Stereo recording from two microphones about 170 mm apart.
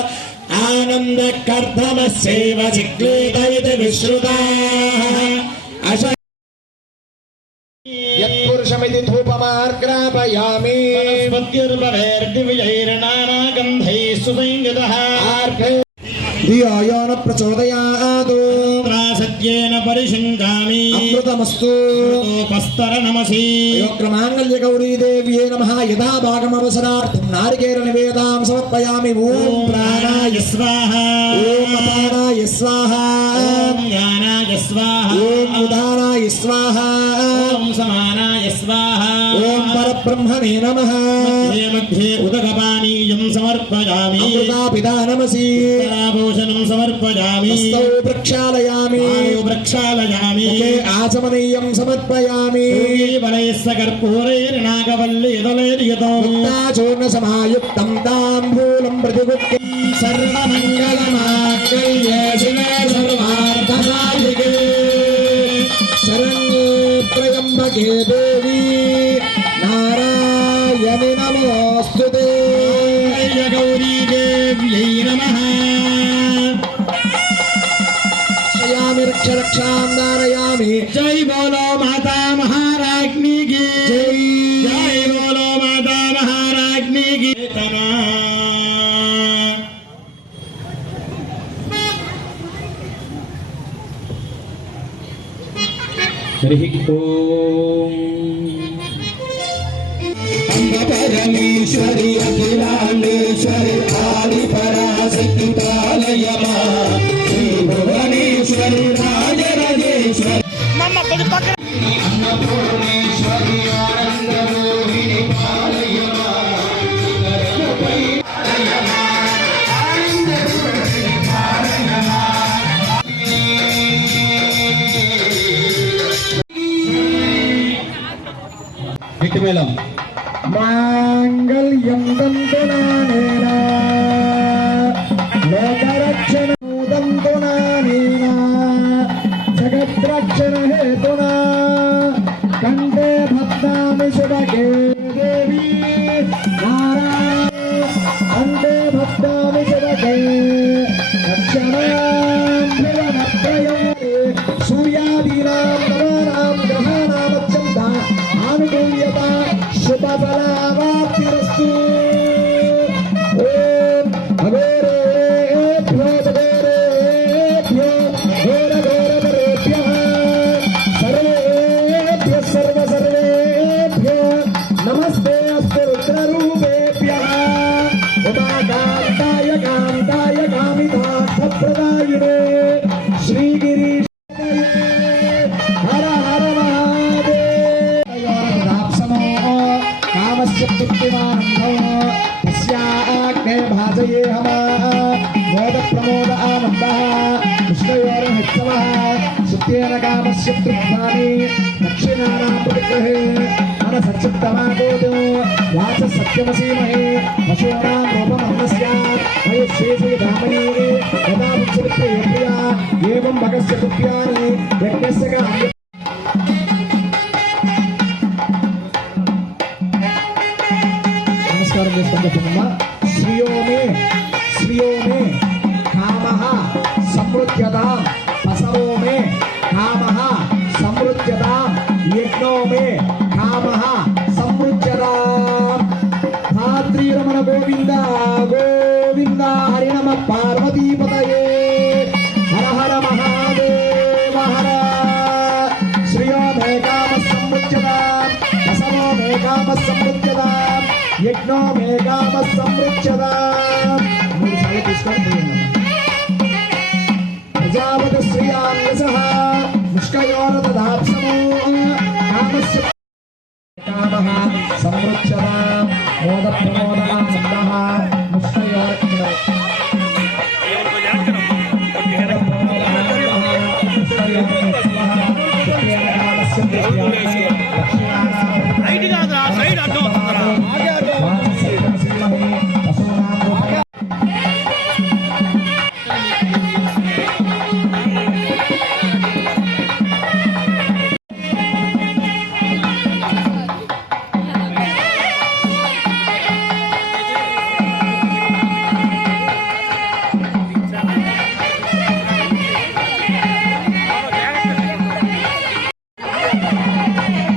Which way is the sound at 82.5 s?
60° left (ahead or behind).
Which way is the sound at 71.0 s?
60° left (ahead or behind).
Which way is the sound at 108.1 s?
60° left (ahead or behind).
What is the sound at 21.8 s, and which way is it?
Music, 55° left (ahead or behind).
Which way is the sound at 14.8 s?
45° left (ahead or behind).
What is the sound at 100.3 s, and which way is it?
Music, 60° left (ahead or behind).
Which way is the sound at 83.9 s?
60° left (ahead or behind).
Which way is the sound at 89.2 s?
50° left (ahead or behind).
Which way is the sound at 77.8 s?
60° left (ahead or behind).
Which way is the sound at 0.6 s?
50° left (ahead or behind).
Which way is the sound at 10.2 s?
45° left (ahead or behind).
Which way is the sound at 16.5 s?
55° left (ahead or behind).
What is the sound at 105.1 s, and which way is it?
Music, 60° left (ahead or behind).